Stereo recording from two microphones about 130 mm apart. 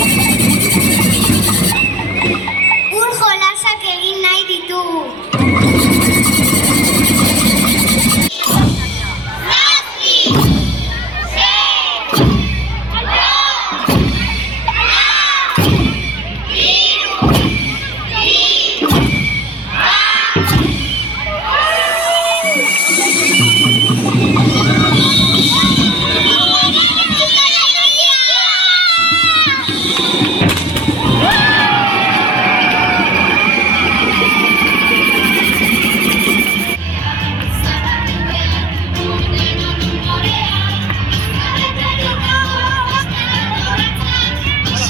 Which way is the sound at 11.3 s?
45° left (ahead or behind).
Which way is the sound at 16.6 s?
45° left (ahead or behind).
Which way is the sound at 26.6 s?
45° left (ahead or behind).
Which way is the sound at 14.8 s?
45° left (ahead or behind).